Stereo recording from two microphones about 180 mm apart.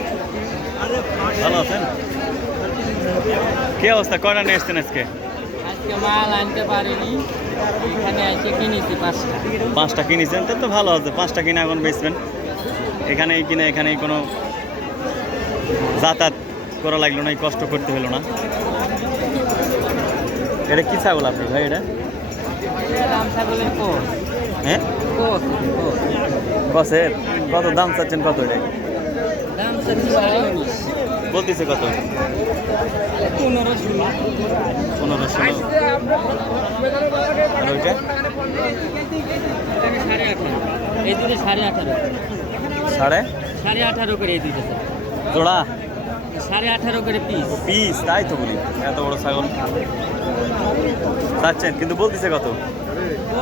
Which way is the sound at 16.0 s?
15° right (ahead or behind).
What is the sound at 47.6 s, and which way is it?
Speech, 15° right (ahead or behind).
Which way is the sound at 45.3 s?
10° right (ahead or behind).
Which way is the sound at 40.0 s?
75° right (ahead or behind).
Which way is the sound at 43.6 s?
45° right (ahead or behind).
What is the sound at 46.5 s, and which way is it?
Speech, 45° right (ahead or behind).